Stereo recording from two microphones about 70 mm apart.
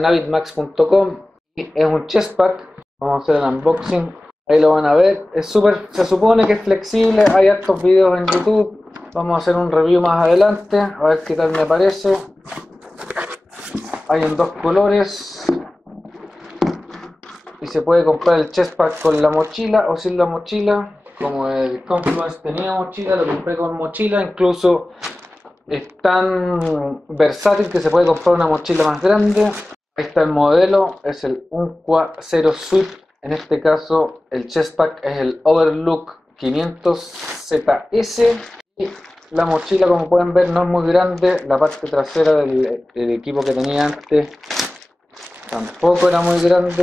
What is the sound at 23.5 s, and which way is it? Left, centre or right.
Speech, right.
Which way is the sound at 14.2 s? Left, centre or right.
Centre.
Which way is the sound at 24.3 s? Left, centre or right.
Centre.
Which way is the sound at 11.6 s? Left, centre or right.
Centre.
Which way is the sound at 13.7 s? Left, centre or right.
Centre.